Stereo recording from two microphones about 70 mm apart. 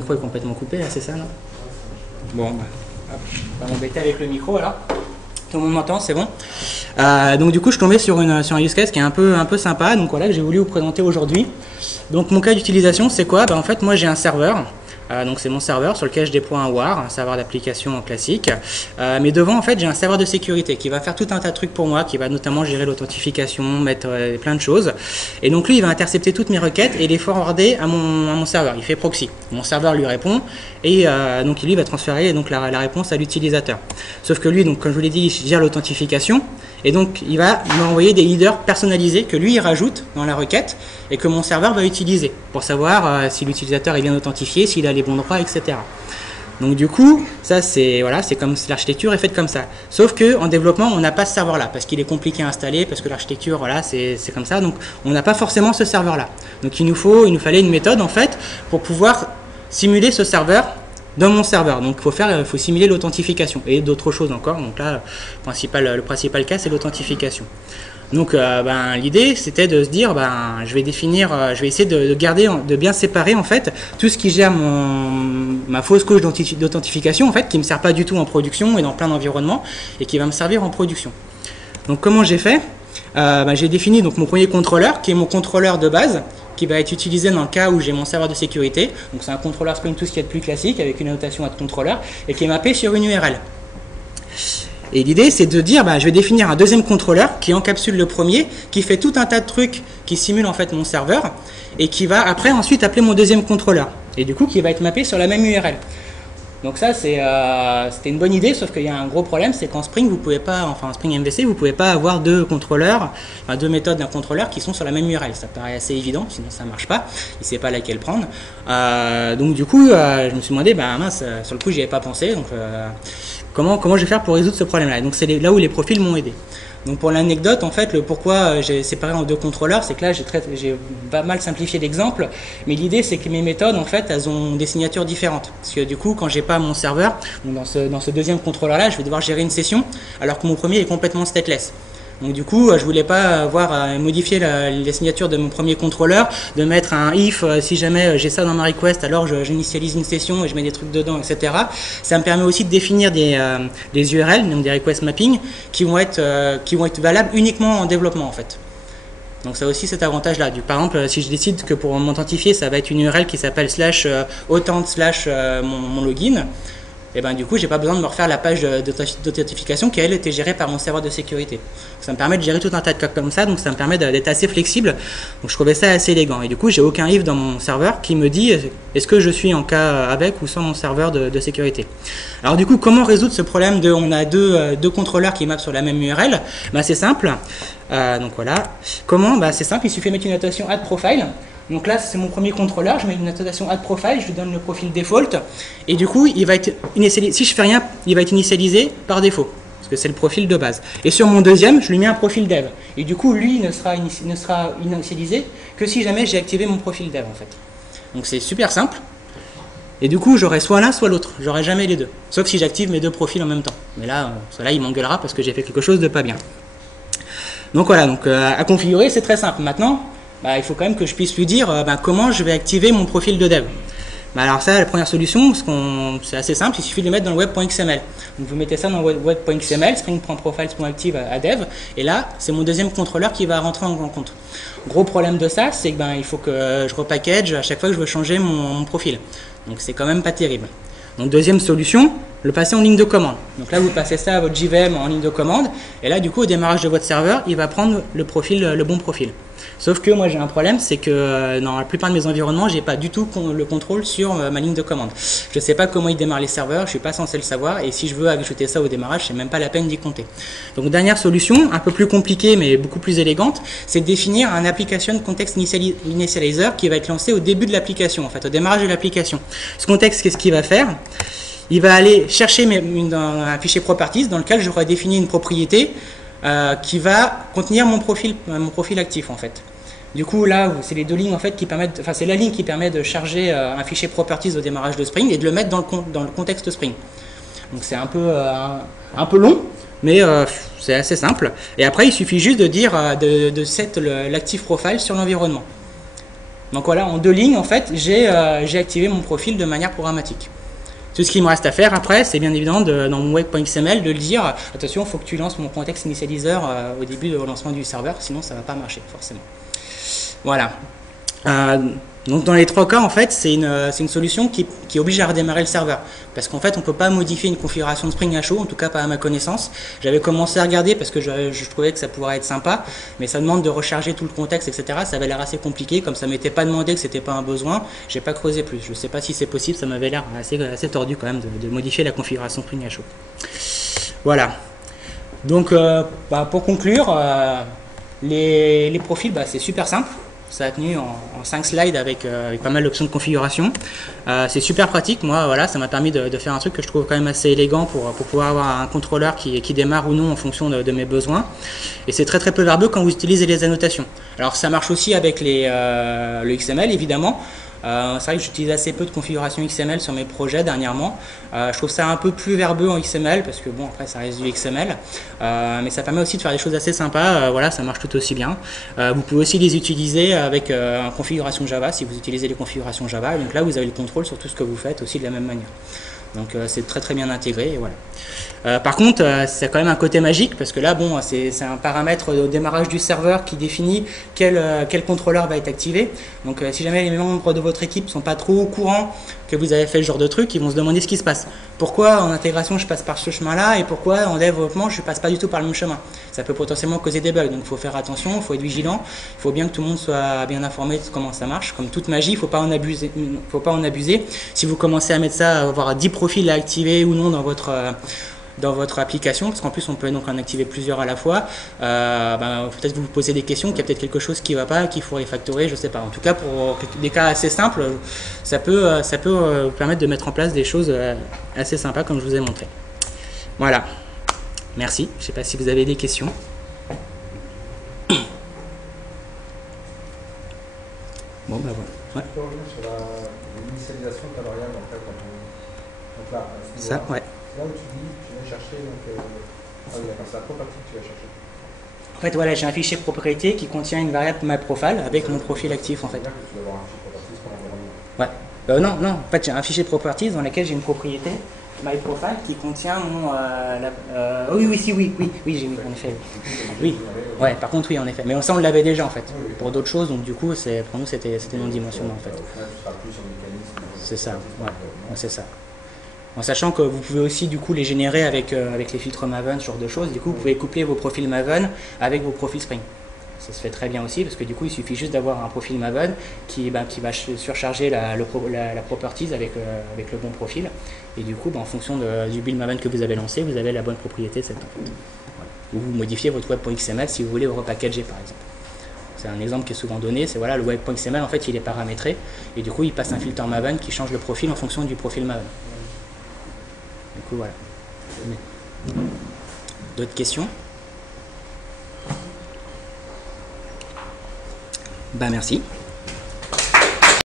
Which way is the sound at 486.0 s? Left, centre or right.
Centre.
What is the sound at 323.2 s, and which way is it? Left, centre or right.
Speech, centre.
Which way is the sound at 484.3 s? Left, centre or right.
Left.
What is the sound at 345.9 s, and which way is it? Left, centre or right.
Speech, centre.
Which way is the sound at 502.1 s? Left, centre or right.
Centre.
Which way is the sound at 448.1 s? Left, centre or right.
Centre.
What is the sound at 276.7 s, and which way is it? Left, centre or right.
Speech, centre.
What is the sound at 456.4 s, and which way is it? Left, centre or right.
Speech, centre.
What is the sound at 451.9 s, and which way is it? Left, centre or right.
Speech, right.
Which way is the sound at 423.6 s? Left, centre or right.
Centre.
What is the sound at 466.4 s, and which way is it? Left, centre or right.
Speech, centre.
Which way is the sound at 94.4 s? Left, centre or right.
Centre.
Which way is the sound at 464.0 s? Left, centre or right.
Centre.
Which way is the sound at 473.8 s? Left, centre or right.
Centre.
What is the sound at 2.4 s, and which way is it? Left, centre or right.
Speech, centre.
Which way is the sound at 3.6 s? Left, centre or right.
Centre.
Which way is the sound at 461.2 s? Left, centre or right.
Centre.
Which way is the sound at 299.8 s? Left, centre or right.
Centre.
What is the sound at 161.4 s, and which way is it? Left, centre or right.
Speech, centre.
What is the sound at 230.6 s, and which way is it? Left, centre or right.
Speech, centre.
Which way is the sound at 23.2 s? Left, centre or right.
Centre.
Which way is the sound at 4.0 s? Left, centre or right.
Centre.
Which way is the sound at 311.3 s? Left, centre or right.
Centre.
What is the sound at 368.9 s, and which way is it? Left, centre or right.
Speech, centre.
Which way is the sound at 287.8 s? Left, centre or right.
Centre.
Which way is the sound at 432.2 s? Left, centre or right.
Centre.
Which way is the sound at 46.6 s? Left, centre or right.
Centre.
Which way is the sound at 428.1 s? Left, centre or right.
Centre.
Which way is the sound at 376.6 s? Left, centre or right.
Centre.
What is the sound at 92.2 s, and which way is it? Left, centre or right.
Speech, centre.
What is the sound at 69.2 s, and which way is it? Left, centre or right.
Speech, centre.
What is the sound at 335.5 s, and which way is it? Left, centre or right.
Speech, centre.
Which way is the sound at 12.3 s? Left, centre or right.
Centre.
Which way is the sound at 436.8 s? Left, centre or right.
Centre.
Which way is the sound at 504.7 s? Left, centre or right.
Centre.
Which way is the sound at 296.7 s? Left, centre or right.
Centre.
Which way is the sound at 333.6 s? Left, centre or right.
Centre.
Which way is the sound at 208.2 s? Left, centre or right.
Centre.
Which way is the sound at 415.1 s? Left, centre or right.
Centre.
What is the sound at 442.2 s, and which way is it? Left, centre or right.
Speech, centre.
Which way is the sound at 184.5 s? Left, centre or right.
Centre.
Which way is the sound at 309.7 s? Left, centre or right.
Centre.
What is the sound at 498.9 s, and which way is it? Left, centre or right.
Speech, centre.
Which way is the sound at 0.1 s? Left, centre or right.
Centre.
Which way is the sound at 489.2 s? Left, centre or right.
Centre.